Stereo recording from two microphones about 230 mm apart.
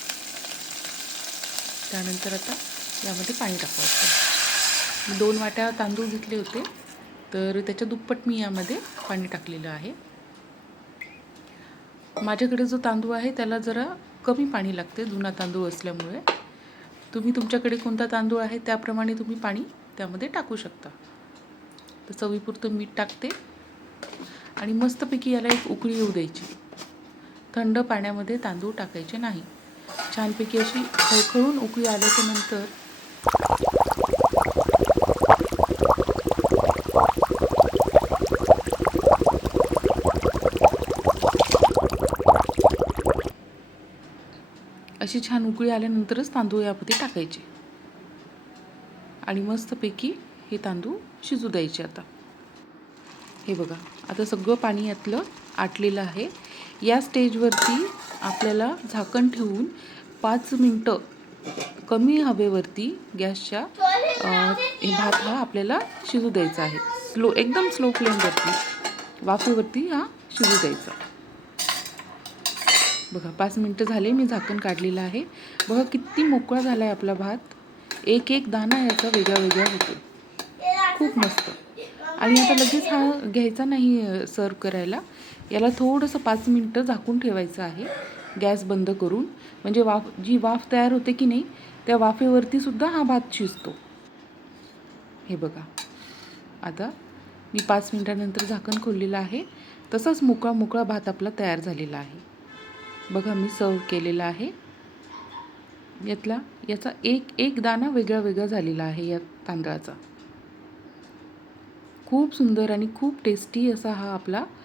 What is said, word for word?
त्यानंतर आता यामध्ये पाणी टाकायचं. दोन वाट्या तांदूळ घेतले होते, तर त्याच्या दुप्पट मी यामध्ये पाणी टाकलेलं आहे. माझ्याकडे जो तांदूळ आहे त्याला जरा कमी पाणी लागते, जुना तांदूळ असल्यामुळे. तुम्ही तुमच्याकडे कोणता तांदूळ आहे त्याप्रमाणे तुम्ही पाणी त्यामध्ये टाकू शकता. तर चवीपुरतं मीठ टाकते आणि मस्तपैकी याला एक उकळी येऊ द्यायची. थंड पाण्यामध्ये तांदूळ टाकायचे नाही. छानपैकी अशी खळखळून उकळी आल्याच्या नंतर अशी छान उकळी आल्यानंतरच तांदूळ यामध्ये टाकायचे आणि मस्तपैकी हे तांदूळ शिजू द्यायचे. आता हे बघा, आता सगळं पाणी यातलं आटलेलं आहे. या स्टेजवरती आपल्याला झाकण ठेवून पाच मिनटं कमी हवेवरती गॅसच्या भात हा आपल्याला शिजू द्यायचा आहे. स्लो एकदम स्लो फ्लेमवरती वाफेवरती हा शिजू द्यायचा. बघा, पाच मिनटं झाले, मी झाकण काढलेलं आहे. बघा किती मोकळा झाला आहे आपला भात. एक एक दाणा याचा वेगळा वेगळा होतो. खूप मस्त. आणि आता लगेच हा घ्यायचा नाही सर्व करायला. याला थोडंसं पाच मिनटं झाकून ठेवायचं आहे गॅस बंद करून. म्हणजे वाफ जी वाफ तयार होते की नाही, त्या वाफेवरती सुद्धा हा भात शिजतो. हे बघा, आता मी पाच मिनटानंतर झाकण खोललेलं आहे. तसाच मोकळा मोकळा भात आपला तयार झालेला आहे. बघा, मी सर्व केलेला आहे. यातला याचा एक एक दाणा वेगळा वेगळा झालेला आहे या तांदळाचा. खूप सुंदर आणि खूप टेस्टी असा हा आपला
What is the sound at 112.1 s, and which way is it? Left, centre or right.
Speech, centre.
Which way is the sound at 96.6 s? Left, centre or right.
Centre.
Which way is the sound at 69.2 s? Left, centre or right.
Centre.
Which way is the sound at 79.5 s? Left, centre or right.
Centre.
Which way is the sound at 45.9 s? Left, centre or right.
Centre.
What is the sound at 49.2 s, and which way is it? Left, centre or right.
Speech, centre.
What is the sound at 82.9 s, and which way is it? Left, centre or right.
A woman's voice, centre.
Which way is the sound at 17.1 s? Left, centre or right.
Centre.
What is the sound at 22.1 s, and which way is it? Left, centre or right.
Speech, centre.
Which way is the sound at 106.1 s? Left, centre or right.
Centre.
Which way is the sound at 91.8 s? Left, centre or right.
Centre.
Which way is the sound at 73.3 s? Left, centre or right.
Centre.